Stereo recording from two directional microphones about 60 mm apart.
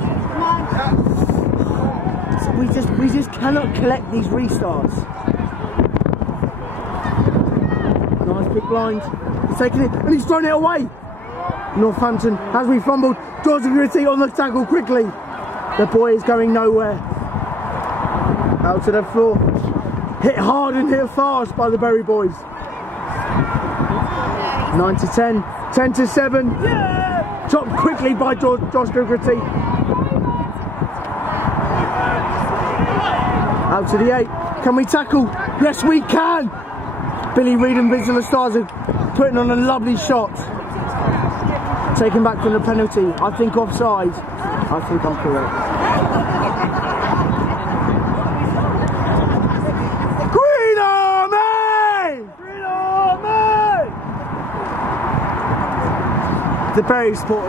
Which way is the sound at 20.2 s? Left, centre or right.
Left.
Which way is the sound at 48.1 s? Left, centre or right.
Left.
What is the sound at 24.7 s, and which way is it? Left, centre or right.
Speech, left.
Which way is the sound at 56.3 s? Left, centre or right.
Left.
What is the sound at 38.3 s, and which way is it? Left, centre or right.
Speech, left.